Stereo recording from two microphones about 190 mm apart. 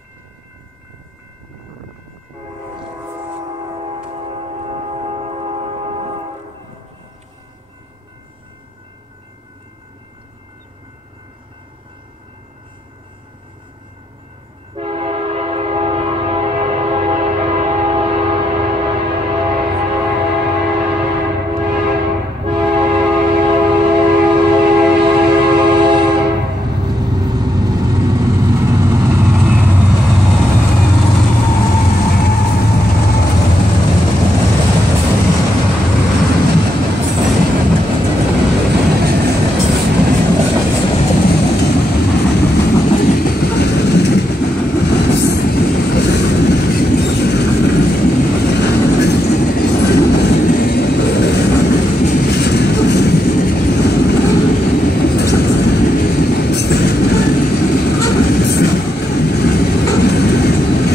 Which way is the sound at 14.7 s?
30° right (ahead or behind).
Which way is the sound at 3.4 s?
25° right (ahead or behind).